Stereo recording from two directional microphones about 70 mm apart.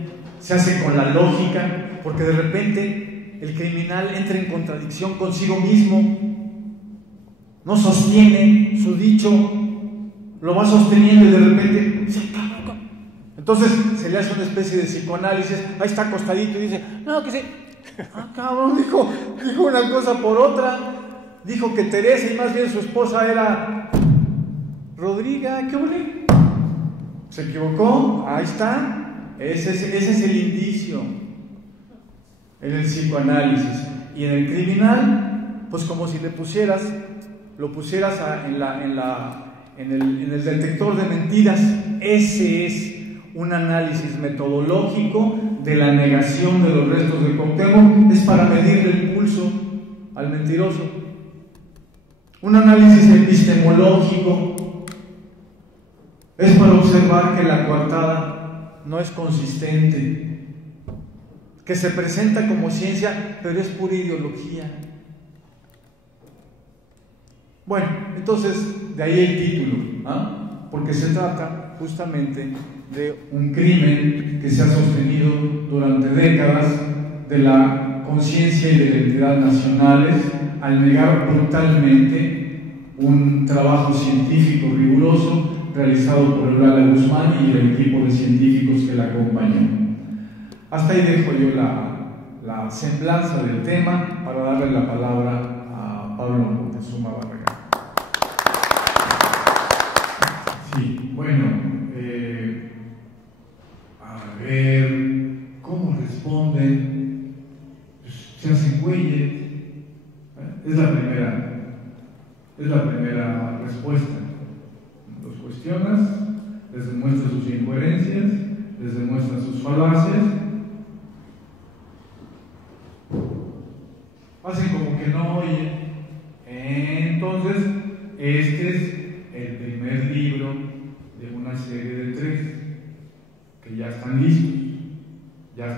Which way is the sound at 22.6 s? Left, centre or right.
Right.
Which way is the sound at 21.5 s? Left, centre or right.
Right.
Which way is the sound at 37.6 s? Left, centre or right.
Right.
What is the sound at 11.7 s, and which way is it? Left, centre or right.
A woman's voice, right.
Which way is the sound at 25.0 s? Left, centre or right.
Right.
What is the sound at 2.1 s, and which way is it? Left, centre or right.
A woman's voice, right.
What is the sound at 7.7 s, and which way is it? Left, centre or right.
A man's voice, right.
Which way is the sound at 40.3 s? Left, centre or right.
Right.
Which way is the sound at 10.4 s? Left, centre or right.
Right.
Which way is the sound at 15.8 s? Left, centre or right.
Right.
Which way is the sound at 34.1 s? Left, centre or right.
Right.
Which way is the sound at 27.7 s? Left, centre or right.
Right.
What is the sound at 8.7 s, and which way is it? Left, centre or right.
A woman's voice, right.